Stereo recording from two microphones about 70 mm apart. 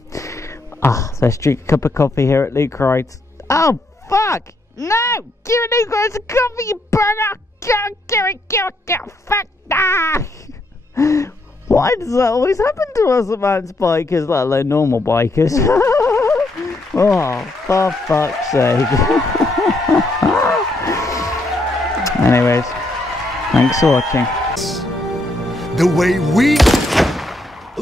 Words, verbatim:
Ah, oh, let's drink a cup of coffee here at Luke Wright's. Oh, fuck! No! Give it Luke Wright's a coffee, you bugger! Go, give it, give it, give it, fuck! Ah! Why does that always happen to us advanced bikers, let alone normal bikers? Oh, for fuck's sake. Anyways, thanks for watching. The way we...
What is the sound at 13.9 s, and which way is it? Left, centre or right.
Speech, left.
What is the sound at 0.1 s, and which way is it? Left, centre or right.
Speech, left.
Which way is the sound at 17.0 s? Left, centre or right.
Left.